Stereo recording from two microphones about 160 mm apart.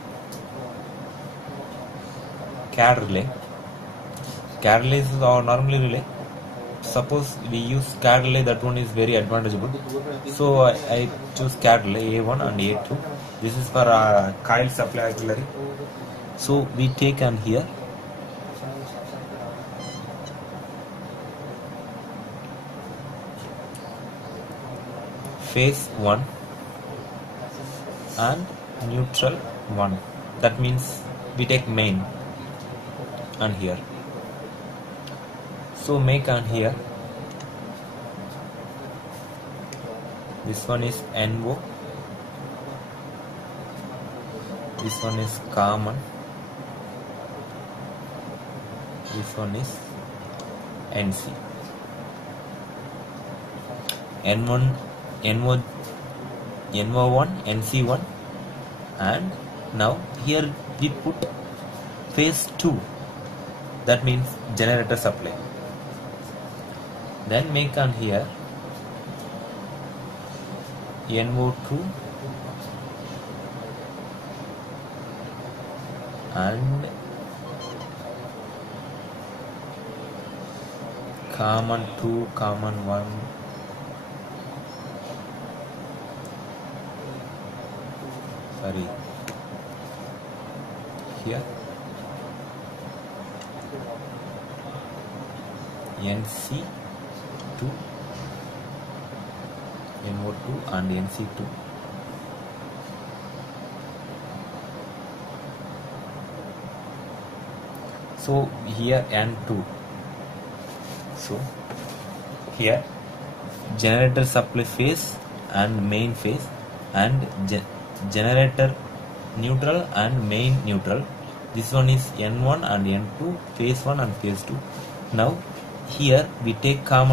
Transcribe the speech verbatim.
C A D relay. C A D relay is our normally relay. Suppose we use C A D relay, that one is very advantageable. So I, I choose C A D relay A one and A two. This is for uh, coil supply auxiliary. So we take on here. Phase one and neutral one. That means we take main on here. So make on here. This one is N O. This one is common. This one is N C. N one, N O, N O one, N C one, and now here we put phase two. That means generator supply. Then make on here N O two and common two, common one, sorry, here N C two, N O two and N C two. So here N two. So here generator supply phase and main phase, and ge generator neutral and main neutral. This one is N one and N two, phase one and phase two. Now here we take common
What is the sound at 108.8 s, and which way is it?
Speech, 25° left (ahead or behind).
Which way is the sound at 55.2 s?
35° left (ahead or behind).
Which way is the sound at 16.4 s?
40° left (ahead or behind).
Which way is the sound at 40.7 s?
30° left (ahead or behind).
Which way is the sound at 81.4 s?
30° left (ahead or behind).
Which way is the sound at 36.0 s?
35° left (ahead or behind).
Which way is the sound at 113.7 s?
30° left (ahead or behind).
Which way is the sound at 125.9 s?
35° left (ahead or behind).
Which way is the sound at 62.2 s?
30° left (ahead or behind).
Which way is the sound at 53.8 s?
35° left (ahead or behind).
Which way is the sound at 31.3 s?
35° left (ahead or behind).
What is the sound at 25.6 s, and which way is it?
Speech, 40° left (ahead or behind).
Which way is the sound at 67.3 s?
30° left (ahead or behind).